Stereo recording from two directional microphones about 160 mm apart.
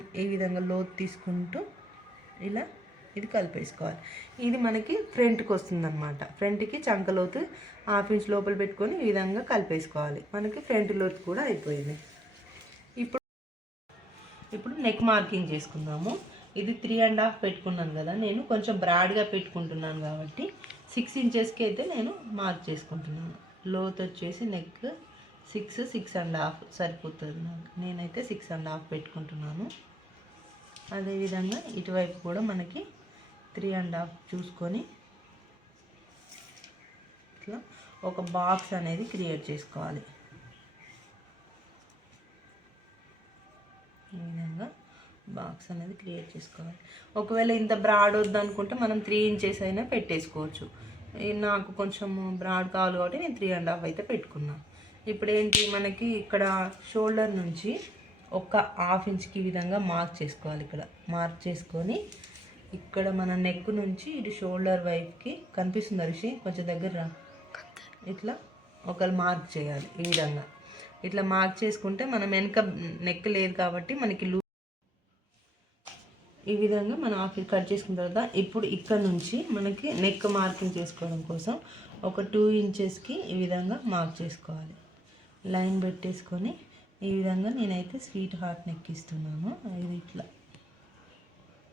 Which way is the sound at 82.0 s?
35° right (ahead or behind).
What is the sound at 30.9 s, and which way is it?
Speech, 15° right (ahead or behind).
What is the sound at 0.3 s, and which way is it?
Speech, 35° right (ahead or behind).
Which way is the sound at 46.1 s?
30° right (ahead or behind).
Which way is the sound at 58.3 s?
35° right (ahead or behind).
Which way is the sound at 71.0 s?
30° right (ahead or behind).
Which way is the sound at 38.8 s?
30° right (ahead or behind).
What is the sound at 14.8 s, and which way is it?
Speech, 20° right (ahead or behind).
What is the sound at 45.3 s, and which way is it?
Speech, 30° right (ahead or behind).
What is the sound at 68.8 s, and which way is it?
Speech, 30° right (ahead or behind).